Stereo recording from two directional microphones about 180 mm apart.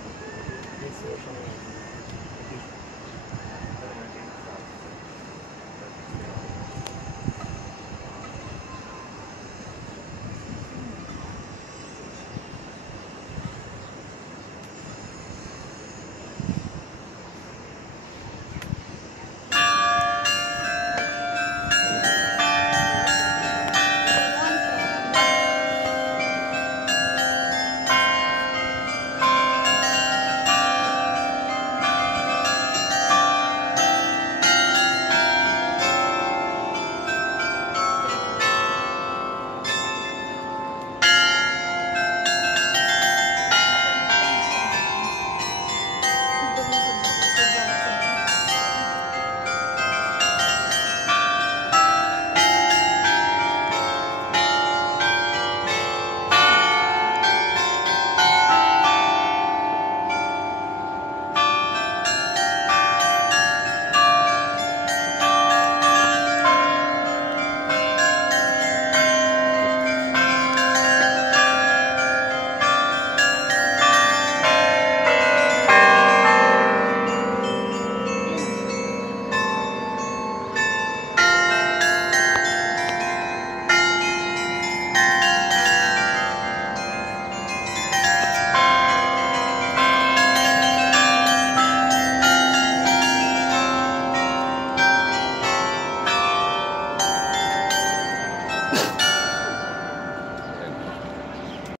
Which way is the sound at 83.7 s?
Centre (ahead or behind).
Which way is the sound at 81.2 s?
Centre (ahead or behind).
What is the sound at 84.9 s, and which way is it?
Glockenspiel, centre (ahead or behind).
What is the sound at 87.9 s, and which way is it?
Music, centre (ahead or behind).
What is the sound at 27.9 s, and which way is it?
Music, 10° left (ahead or behind).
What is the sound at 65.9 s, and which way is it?
Change ringing, centre (ahead or behind).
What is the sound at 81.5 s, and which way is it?
Music, centre (ahead or behind).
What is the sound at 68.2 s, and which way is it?
Bell, 15° left (ahead or behind).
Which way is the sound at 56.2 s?
10° right (ahead or behind).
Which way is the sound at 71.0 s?
5° left (ahead or behind).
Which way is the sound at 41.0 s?
Centre (ahead or behind).